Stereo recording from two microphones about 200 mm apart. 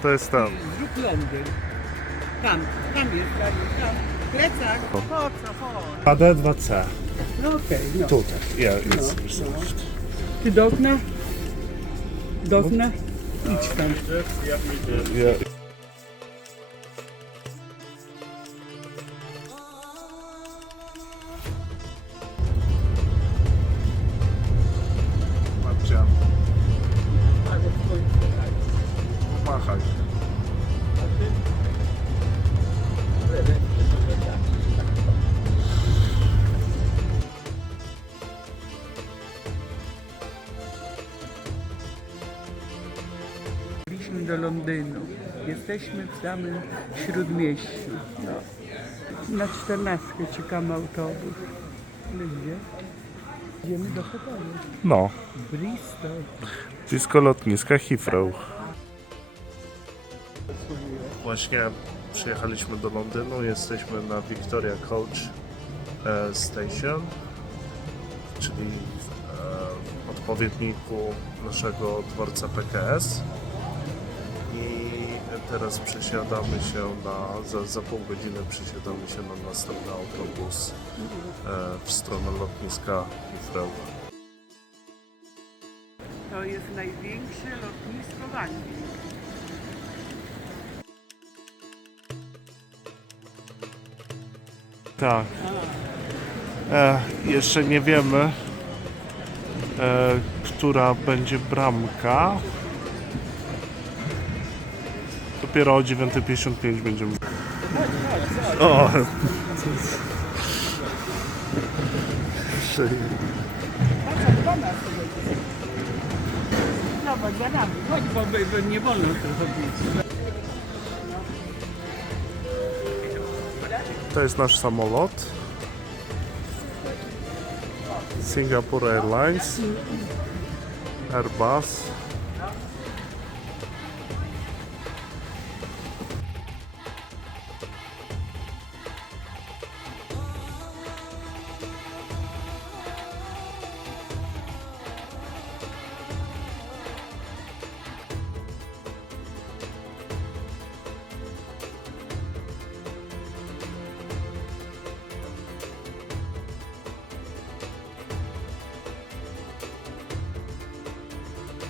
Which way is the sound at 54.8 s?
Centre (ahead or behind).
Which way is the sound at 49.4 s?
5° left (ahead or behind).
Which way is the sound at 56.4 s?
Centre (ahead or behind).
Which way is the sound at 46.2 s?
5° left (ahead or behind).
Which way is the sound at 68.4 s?
20° left (ahead or behind).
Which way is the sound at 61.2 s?
25° left (ahead or behind).